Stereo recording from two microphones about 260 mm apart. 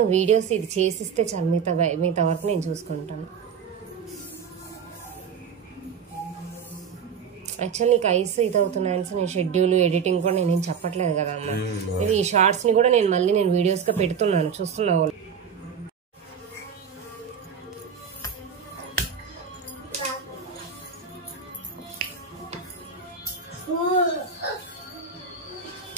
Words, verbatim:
Videos ఇది చేసిస్తే చాలు, మిగతా మిగతా వరకు నేను చూసుకుంటాను. యాక్చువల్లీ నీకు ఐస్ ఇది అవుతున్నాయని నేను షెడ్యూల్ ఎడిటింగ్ కూడా నేనేం చెప్పట్లేదు కదా అమ్మ. ఈ షార్ట్స్ ని కూడా నేను మళ్ళీ నేను వీడియోస్ గా పెడుతున్నాను, చూస్తున్నావు.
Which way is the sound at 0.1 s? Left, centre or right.
Right.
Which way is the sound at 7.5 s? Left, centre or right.
Right.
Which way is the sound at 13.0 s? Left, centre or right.
Right.